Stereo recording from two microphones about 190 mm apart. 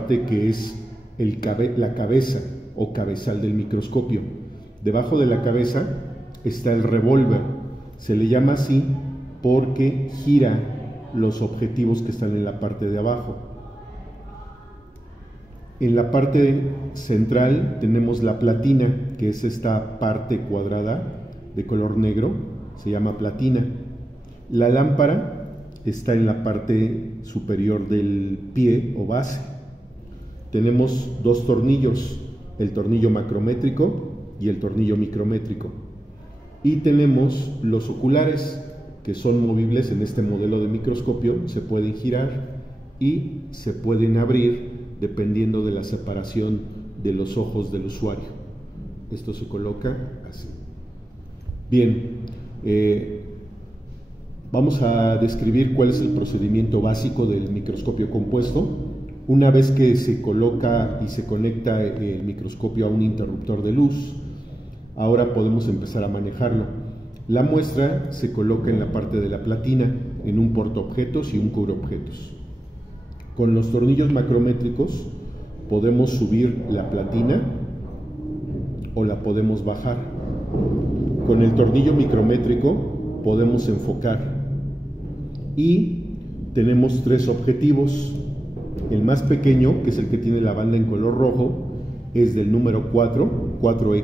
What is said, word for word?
que es el cabe, la cabeza o cabezal del microscopio. Debajo de la cabeza está el revólver. Se le llama así porque gira los objetivos que están en la parte de abajo. En la parte central tenemos la platina, que es esta parte cuadrada de color negro, se llama platina. La lámpara está en la parte superior del pie o base. Tenemos dos tornillos, el tornillo macrométrico y el tornillo micrométrico. Y tenemos los oculares, que son movibles en este modelo de microscopio, se pueden girar y se pueden abrir dependiendo de la separación de los ojos del usuario. Esto se coloca así. Bien, eh, vamos a describir cuál es el procedimiento básico del microscopio compuesto. Una vez que se coloca y se conecta el microscopio a un interruptor de luz, ahora podemos empezar a manejarlo. La muestra se coloca en la parte de la platina, en un portaobjetos y un cubreobjetos. Con los tornillos macrométricos podemos subir la platina o la podemos bajar. Con el tornillo micrométrico podemos enfocar y tenemos tres objetivos. El más pequeño, que es el que tiene la banda en color rojo, es del número cuatro, cuatro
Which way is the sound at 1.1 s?
50° left (ahead or behind).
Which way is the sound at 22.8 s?
45° left (ahead or behind).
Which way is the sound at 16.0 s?
45° left (ahead or behind).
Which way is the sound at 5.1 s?
50° left (ahead or behind).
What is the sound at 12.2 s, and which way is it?
Speech, 45° left (ahead or behind).